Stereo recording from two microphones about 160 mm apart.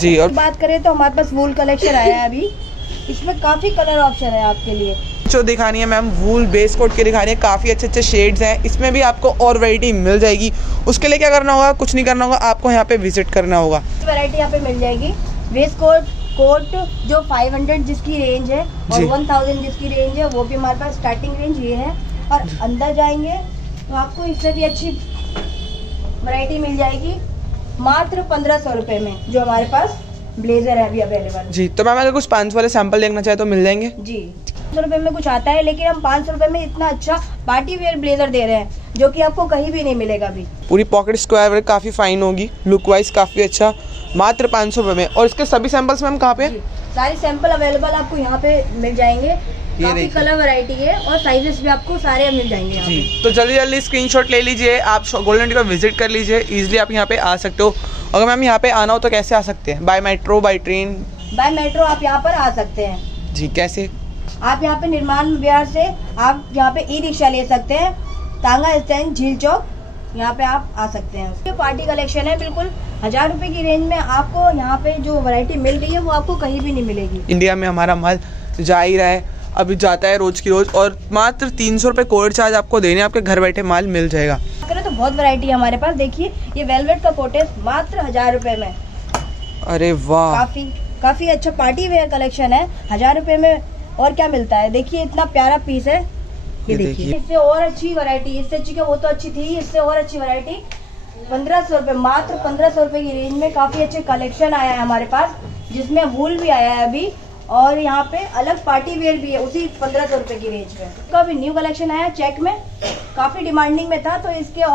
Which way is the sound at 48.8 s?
70° right (ahead or behind).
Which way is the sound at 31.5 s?
5° right (ahead or behind).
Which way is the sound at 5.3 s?
15° right (ahead or behind).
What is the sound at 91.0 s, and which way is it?
A woman's voice, 45° left (ahead or behind).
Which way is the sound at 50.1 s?
80° right.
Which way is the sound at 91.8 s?
50° left (ahead or behind).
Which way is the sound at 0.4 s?
45° left (ahead or behind).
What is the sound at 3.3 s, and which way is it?
A woman's voice, 35° left (ahead or behind).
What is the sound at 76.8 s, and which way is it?
A man's voice, centre (ahead or behind).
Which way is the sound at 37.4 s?
Centre (ahead or behind).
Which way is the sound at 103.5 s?
15° left (ahead or behind).